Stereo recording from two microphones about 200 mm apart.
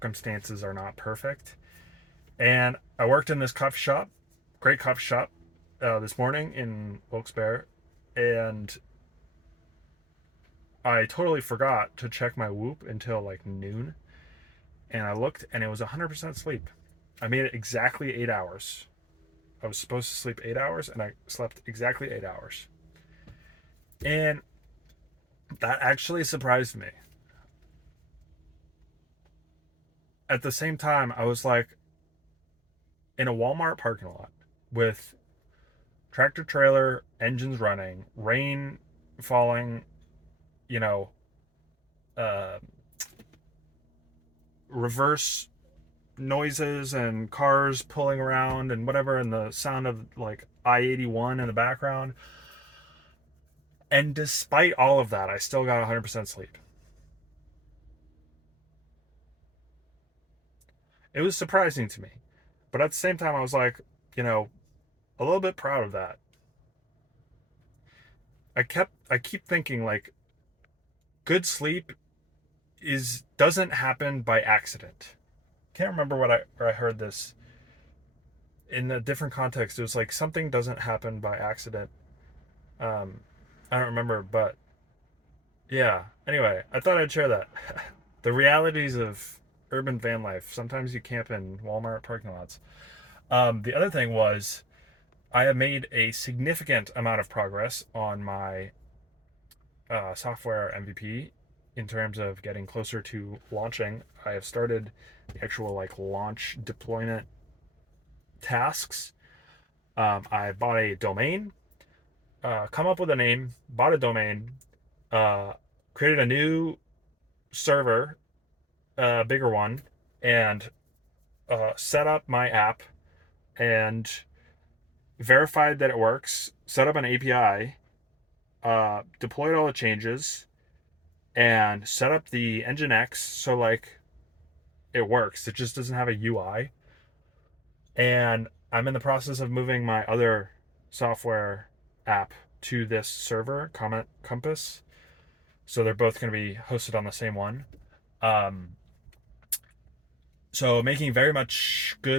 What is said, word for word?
circumstances are not perfect. And I worked in this coffee shop, great coffee shop, uh, this morning in Wilkes-Barre, and I totally forgot to check my Whoop until like noon. And I looked and it was one hundred percent sleep. I made it exactly eight hours. I was supposed to sleep eight hours and I slept exactly eight hours. And that actually surprised me. At the same time, I was like in a Walmart parking lot with tractor trailer engines running, rain falling, you know, uh, reverse noises and cars pulling around and whatever, and the sound of like I eighty-one in the background. And despite all of that, I still got one hundred percent sleep. It was surprising to me. But at the same time, I was like, you know, a little bit proud of that. I kept, I keep thinking like, good sleep is doesn't happen by accident. Can't remember what I where I heard this in a different context. It was like something doesn't happen by accident. Um, I don't remember, but yeah. Anyway, I thought I'd share that. The realities of urban van life. Sometimes you camp in Walmart parking lots. Um, the other thing was, I have made a significant amount of progress on my uh, software M V P in terms of getting closer to launching. I have started the actual like launch deployment tasks. Um, I bought a domain, uh, come up with a name, bought a domain, uh, created a new server, a uh, bigger one, and uh, set up my app and verified that it works, set up an A P I, uh, deployed all the changes, and set up the Nginx so like it works. It just doesn't have a U I. And I'm in the process of moving my other software app to this server, Comet Compass. So they're both going to be hosted on the same one. Um, so making very much good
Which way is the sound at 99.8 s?
15° right (ahead or behind).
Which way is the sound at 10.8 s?
15° right (ahead or behind).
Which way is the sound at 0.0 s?
10° right (ahead or behind).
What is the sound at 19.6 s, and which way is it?
Speech, 15° right (ahead or behind).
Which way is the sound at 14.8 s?
15° right (ahead or behind).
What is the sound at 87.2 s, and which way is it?
Speech, 15° right (ahead or behind).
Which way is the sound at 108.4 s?
10° right (ahead or behind).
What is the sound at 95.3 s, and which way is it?
Speech, 20° right (ahead or behind).